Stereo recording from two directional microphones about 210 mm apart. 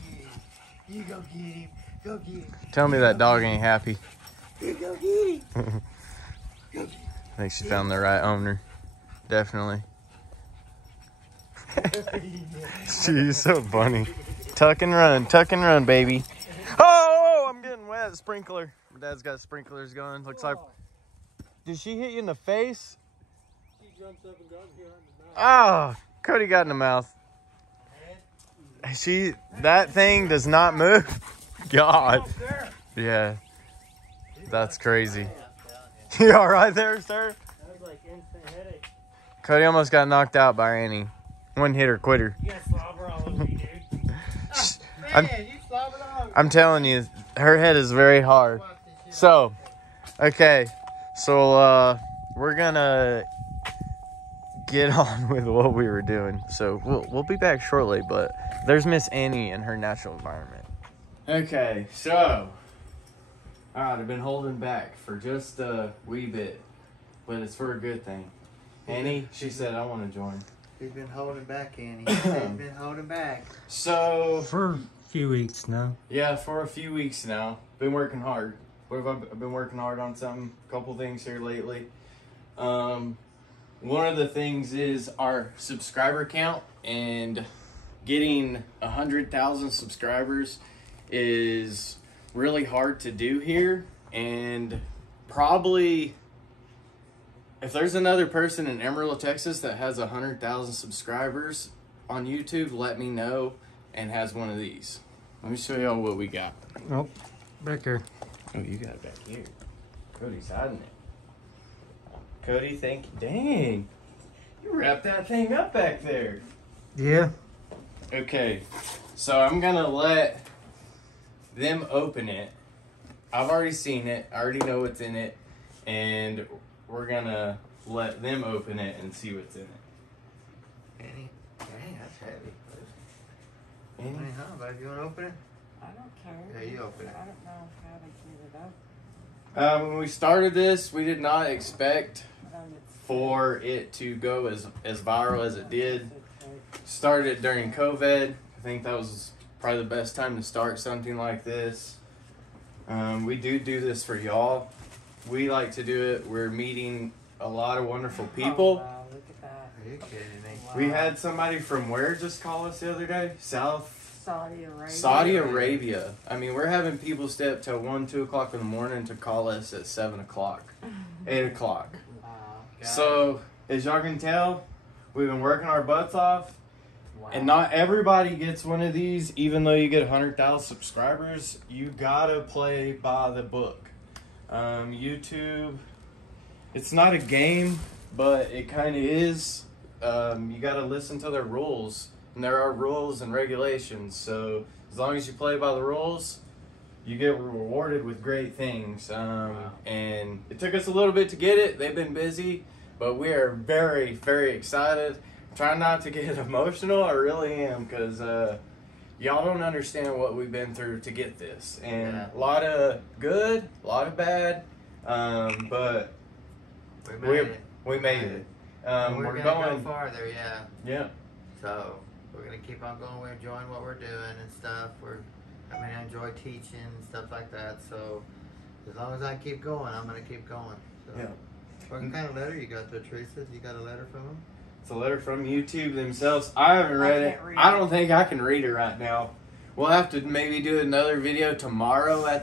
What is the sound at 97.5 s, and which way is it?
Speech, centre (ahead or behind).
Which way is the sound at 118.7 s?
35° left (ahead or behind).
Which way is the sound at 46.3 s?
15° left (ahead or behind).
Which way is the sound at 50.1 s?
15° left (ahead or behind).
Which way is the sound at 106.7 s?
15° left (ahead or behind).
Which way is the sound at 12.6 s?
15° left (ahead or behind).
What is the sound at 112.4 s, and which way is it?
Speech, 30° left (ahead or behind).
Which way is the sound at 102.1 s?
20° left (ahead or behind).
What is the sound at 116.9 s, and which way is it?
Speech, 15° left (ahead or behind).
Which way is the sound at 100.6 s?
Centre (ahead or behind).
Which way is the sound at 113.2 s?
50° left (ahead or behind).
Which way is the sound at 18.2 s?
10° left (ahead or behind).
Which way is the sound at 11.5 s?
15° left (ahead or behind).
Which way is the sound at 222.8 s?
Centre (ahead or behind).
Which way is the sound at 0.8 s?
Centre (ahead or behind).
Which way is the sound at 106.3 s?
35° left (ahead or behind).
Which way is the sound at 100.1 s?
20° left (ahead or behind).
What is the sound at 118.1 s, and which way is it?
Speech, 50° left (ahead or behind).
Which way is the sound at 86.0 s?
Centre (ahead or behind).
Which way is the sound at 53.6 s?
5° left (ahead or behind).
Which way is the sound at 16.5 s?
5° left (ahead or behind).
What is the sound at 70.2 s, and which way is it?
Speech, 15° left (ahead or behind).